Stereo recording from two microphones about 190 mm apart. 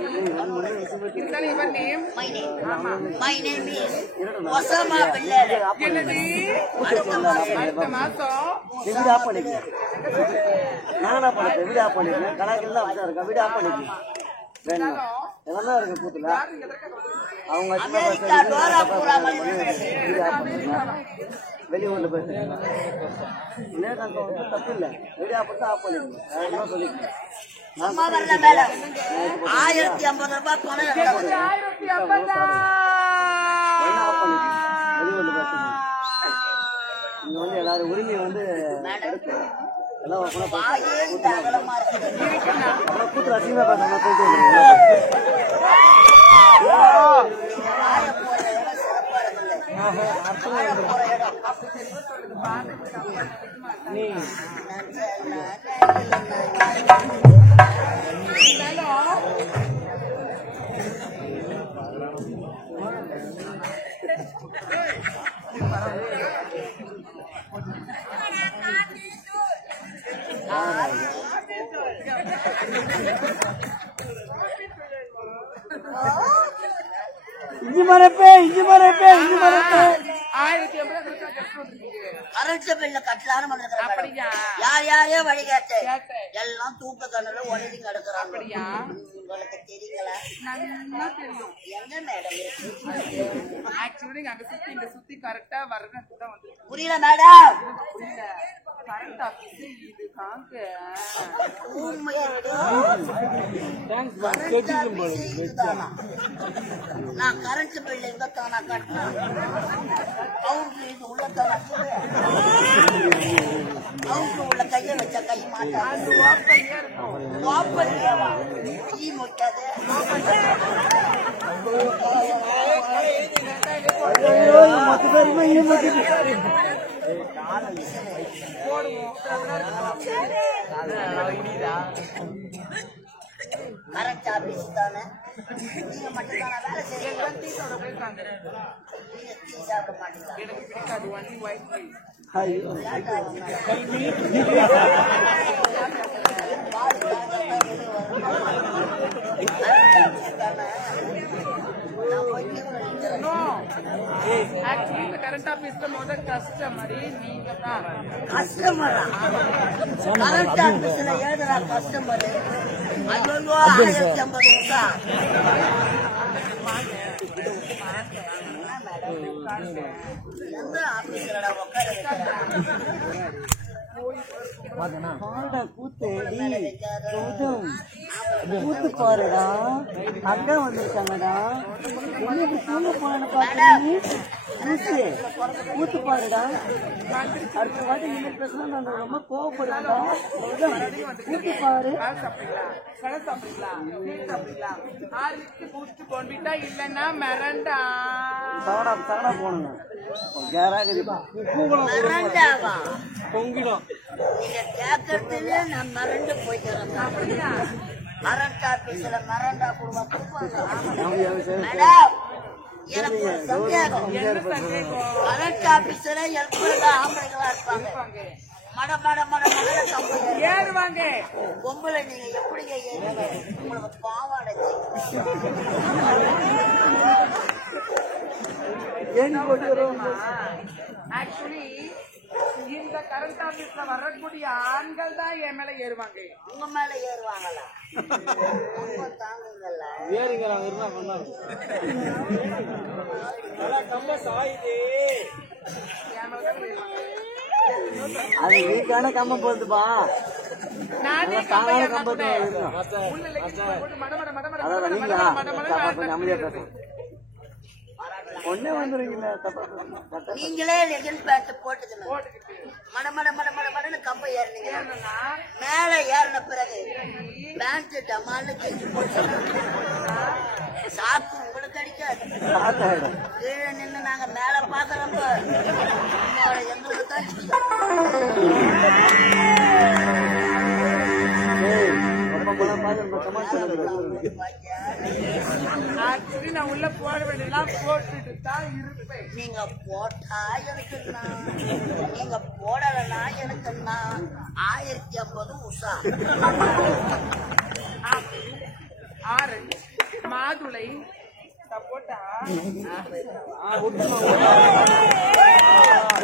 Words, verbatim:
Your name? My name. My name is Osama bin Laden. என்னது? அடுத்த மாசம் video of பண்ணிக்க. நானா பண்ணேன் வீடியோ ஆஃப் பண்ணிட்டேன். கணக்கெல்லாம் அப்படியே இருக்கு. வீடியோ ஆஃப் பண்ணிக்க. வேணும். எதனா இருக்கு கூத்துல. அவங்க அமெரிக்கா டோரா பூரா வீடியோ ஆஃப் பண்ணிட்டாங்க. வெளியூர்ல பேசுறீங்க. நேரா வந்து தப்பு இல்ல. வீடியோ ஆஃப் பண்ணா ஆஃப் பண்ணிடுங்க. என்ன சொல்லிருக்கீங்க? அம்மா வரல மேல ஆயிரத்தி ஐம்பது ரூபாய் பணம் ஆயிரத்தி ஐம்பது என்ன ஆஃப் பண்ணிடுங்க. வெளியூர்ல பேசுறீங்க. இங்க வந்து எல்லாரும் உரிமை வந்து எல்லாம் அப்பனா அகலமா இருக்கு. அப்புறம் கூத்து அசிங்கமா பேசுறாங்க போயிட்டு நீ इंजी मारे पे इंजी मारे पे इंजी मारे पे ஆயிரத்தி ஐம்பது கரண்ட் பில்ல கட்டலான மறக்கற அப்படியா யார் யாரே வழி கேட்டே எல்லாம் தூக்க கண்ணல ஒளிதி நடக்கறாங்க அப்படியா உங்களுக்கு தெரியுங்களா நல்லா தெரியும் என்ன மேடம் ஆக்சுவலி அங்க சுத்தி இந்த சுத்தி கரெக்ட்டா வரணும் கூட வந்து புரியல மேடம் புரியல கரண்ட் ஆபீஸ் இது காங்க உண்மையா தேங்க்ஸ் பா கேட்டிங்க போல நான் கரண்ட் பில் எங்க தானா கட்டணும் அவங்க இது உள்ள தானா அவங்க உள்ள கைய வச்ச கை மாட்டா அது வாப்பையா இருக்கும் வாப்பையாவா நீ மொட்டாதே ஐயோ மத்த பெருமை இது மத்த போடுவோம் கரெக்ட் ஆபீஸ் தானே நீங்க மட்டும் தான வேலை செய்யறீங்க தீசோட போய் காங்க நீங்க தீ சாப்பிட மாட்டீங்க எனக்கு பிடிக்காது ஒன்லி ஒயிட் ரைஸ் ஐயோ கை meet No. Actually, the current office is more the customer. Customer. Current office is the customer. I don't know how to customer. கூத்து பாருடா, அக்கா வந்திருக்காங்கடா. தூங்க போன பாத்து கூத்து பாருடா. அடுத்த வாட்டி நீங்க பேசினா நான் ரொம்ப கோவப்படுறேன்டா. கூத்து பாரு. இல்லன்னா மிரண்டா சவடா சவடா போனுங்க. பொங்கிடும். நீங்க கேட்கறதுல நான் மறந்து போயிட்டேன். மரண்டா பேசல மரண்டா எனக்கு ஒரு சந்தேகம். கரண்ட் ஆபீஸ்ல எப்படிதான் ஆம்பளைங்களா இருப்பாங்க? மட மட மட மட ஏறுவாங்க. பொம்பளை நீங்க எப்படிங்க ஏறுவீங்க? உங்களுக்கு பாவாடை ஆக்சுவலி இந்த கரண்ட் ஆபீஸ்ல வரக்கூடிய ஆண்கள் தான் என் மேல ஏறுவாங்க. உங்க மேல ஏறுவாங்களா? தாங்குங்கல்ல ஏறுங்கிறாங்க. அது வீட்டான கம்ம போகுதுப்பா. ஒன்னே வந்துருங்களா? நீங்களே லெகின் பேண்ட் போட்டுக்கணும். மட மட மட மட மடன்னு கம்ப ஏறினீங்க. மேல ஏறின பிறகு பேண்ட் டமான்னு கெஞ்சி போட்டு சாக்கு உங்களுக்கு அடிக்காது. கீழே நின்று நாங்க மேல பாக்குறப்ப எங்களுக்கு தான் நான் உள்ள போட வேண்டியெல்லாம் போட்டுட்டு தான் இருப்பேன். நீங்க போட்டா எனக்குன்னா, நீங்க போடலன்னா எனக்குன்னா ஆயிரத்தி ஐம்பது உஷா. ஆரஞ்சு மாதுளை சப்போட்டா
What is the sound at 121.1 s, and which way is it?
Chatter, 40° right (ahead or behind).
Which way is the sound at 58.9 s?
60° right (ahead or behind).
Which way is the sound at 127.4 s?
Centre (ahead or behind).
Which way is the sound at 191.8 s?
10° right (ahead or behind).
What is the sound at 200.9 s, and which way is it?
Speech, 25° right (ahead or behind).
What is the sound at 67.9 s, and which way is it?
Chatter, 60° right (ahead or behind).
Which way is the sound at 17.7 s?
Centre (ahead or behind).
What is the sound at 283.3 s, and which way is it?
Speech, centre (ahead or behind).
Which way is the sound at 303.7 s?
35° left (ahead or behind).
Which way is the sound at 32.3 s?
Centre (ahead or behind).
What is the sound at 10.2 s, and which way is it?
Speech, 55° right (ahead or behind).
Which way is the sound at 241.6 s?
60° right (ahead or behind).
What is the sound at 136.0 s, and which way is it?
Speech, centre (ahead or behind).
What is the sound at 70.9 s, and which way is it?
Chatter, 55° right (ahead or behind).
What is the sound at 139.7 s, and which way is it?
Speech, centre (ahead or behind).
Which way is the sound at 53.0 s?
55° right (ahead or behind).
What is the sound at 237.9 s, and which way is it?
Speech, 35° left (ahead or behind).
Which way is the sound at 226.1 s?
45° right (ahead or behind).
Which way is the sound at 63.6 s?
60° right (ahead or behind).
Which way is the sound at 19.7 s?
60° right (ahead or behind).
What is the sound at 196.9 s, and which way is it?
A woman's voice, 10° right (ahead or behind).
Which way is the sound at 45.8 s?
40° right (ahead or behind).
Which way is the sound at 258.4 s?
10° right (ahead or behind).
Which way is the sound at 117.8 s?
Centre (ahead or behind).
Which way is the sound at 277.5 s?
5° right (ahead or behind).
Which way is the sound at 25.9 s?
60° right (ahead or behind).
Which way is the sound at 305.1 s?
40° right (ahead or behind).